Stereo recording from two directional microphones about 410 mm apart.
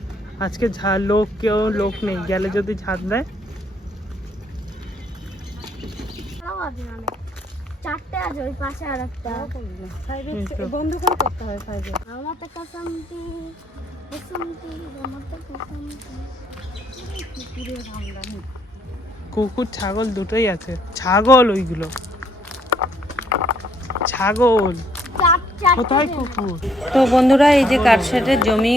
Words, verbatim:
আজকে লোক কেউ লোক নেই, গেলে যদি ঝাঁট দেয়। চারটে আছে ওই পাশে আর একটা বন্ধ করে করতে হয় সাইডে। আমার তো কাসামটি কাসামটি আমার তো কাসামটি কুকুরের আমদানি। কুকুর ছাগল দুটোই আছে। ছাগল ওইগুলো ছাগল, কোথায় কুকুর? তো বন্ধুরা এই যে কাঠশেটের জমি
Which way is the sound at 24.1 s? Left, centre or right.
Centre.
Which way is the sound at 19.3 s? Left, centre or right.
Centre.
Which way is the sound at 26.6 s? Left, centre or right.
Centre.